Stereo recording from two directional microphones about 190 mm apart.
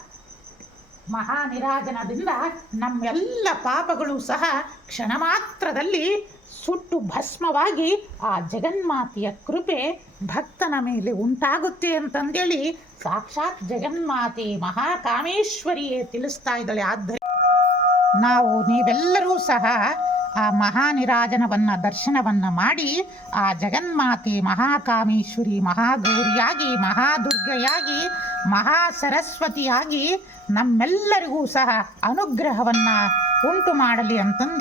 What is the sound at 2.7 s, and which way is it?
A woman's voice, centre (ahead or behind).